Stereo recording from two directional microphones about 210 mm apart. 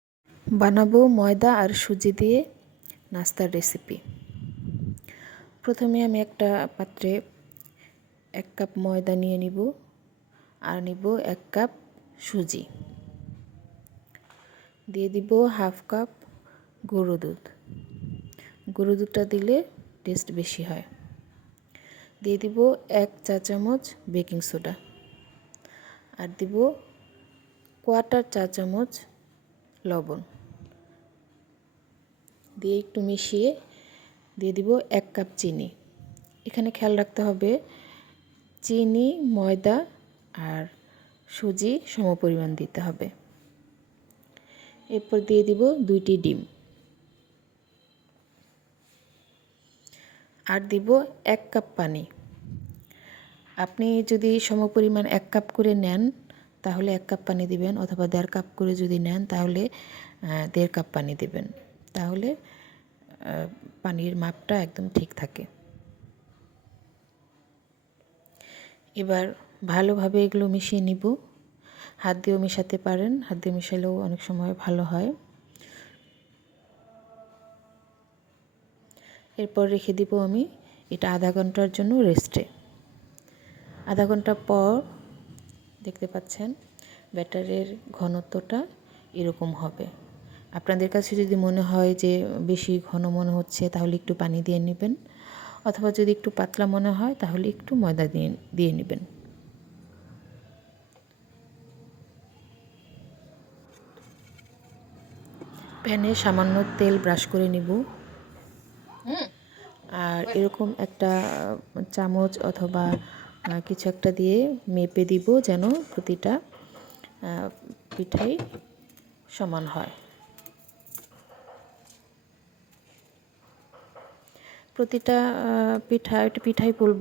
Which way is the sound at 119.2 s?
30° right (ahead or behind).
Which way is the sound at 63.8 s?
35° right (ahead or behind).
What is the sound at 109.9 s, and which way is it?
Speech, 30° right (ahead or behind).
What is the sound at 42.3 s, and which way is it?
Speech, 35° right (ahead or behind).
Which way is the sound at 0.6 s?
40° right (ahead or behind).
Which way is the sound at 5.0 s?
35° right (ahead or behind).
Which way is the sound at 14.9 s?
35° right (ahead or behind).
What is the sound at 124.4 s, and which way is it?
Speech, 30° right (ahead or behind).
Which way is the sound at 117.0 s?
30° right (ahead or behind).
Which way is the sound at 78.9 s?
30° right (ahead or behind).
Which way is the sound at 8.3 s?
40° right (ahead or behind).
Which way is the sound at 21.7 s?
35° right (ahead or behind).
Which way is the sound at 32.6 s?
25° right (ahead or behind).